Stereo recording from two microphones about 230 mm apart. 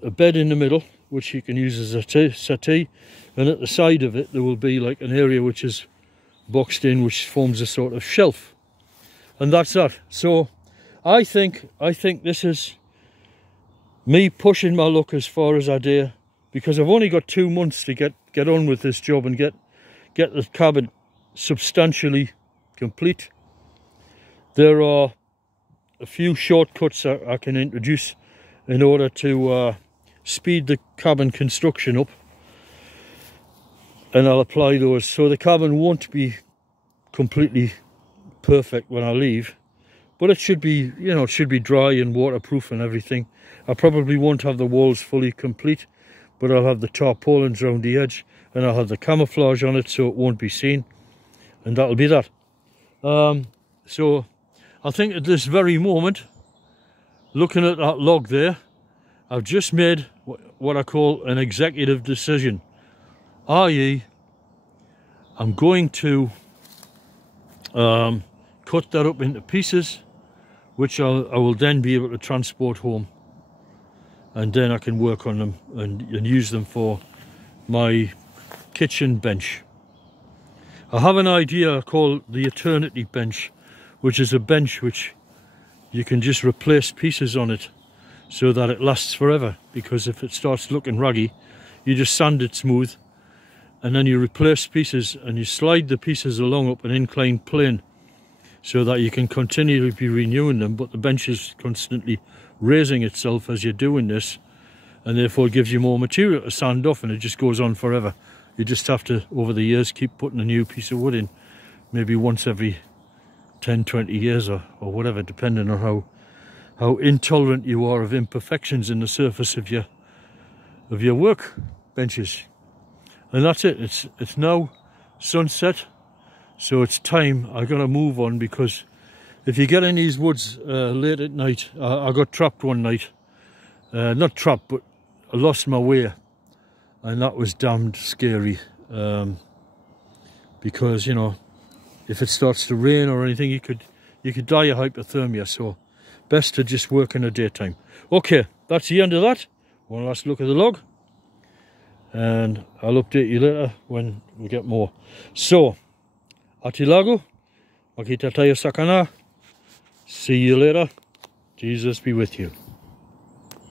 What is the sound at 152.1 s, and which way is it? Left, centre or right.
Speech, centre.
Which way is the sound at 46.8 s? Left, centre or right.
Centre.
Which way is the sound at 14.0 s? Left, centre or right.
Centre.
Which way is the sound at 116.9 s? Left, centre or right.
Centre.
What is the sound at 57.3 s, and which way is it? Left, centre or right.
Speech, centre.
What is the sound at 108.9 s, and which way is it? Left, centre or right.
Speech, centre.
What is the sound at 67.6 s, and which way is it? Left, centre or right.
Speech, centre.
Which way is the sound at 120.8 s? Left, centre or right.
Centre.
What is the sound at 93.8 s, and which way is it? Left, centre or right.
Speech, centre.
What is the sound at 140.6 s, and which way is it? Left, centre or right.
Speech, right.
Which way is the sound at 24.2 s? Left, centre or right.
Centre.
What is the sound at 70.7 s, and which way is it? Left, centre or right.
Speech, centre.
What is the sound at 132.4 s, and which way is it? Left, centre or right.
Speech, centre.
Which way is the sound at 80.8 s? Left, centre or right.
Centre.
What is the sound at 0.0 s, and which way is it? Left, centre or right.
Speech, centre.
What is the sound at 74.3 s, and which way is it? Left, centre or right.
Speech, centre.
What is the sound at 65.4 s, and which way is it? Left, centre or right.
Speech, centre.